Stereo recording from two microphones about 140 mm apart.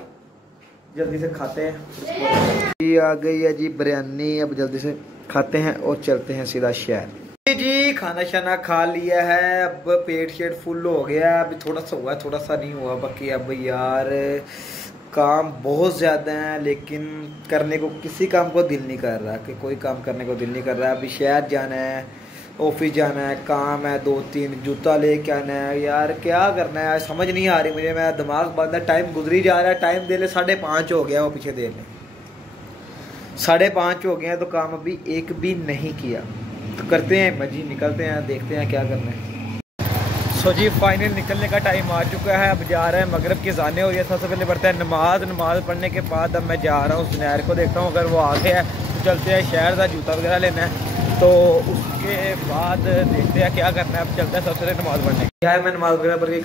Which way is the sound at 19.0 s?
Centre (ahead or behind).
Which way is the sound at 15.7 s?
Centre (ahead or behind).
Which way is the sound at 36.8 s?
Centre (ahead or behind).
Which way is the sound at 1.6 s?
5° right (ahead or behind).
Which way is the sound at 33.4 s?
Centre (ahead or behind).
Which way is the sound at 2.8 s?
10° right (ahead or behind).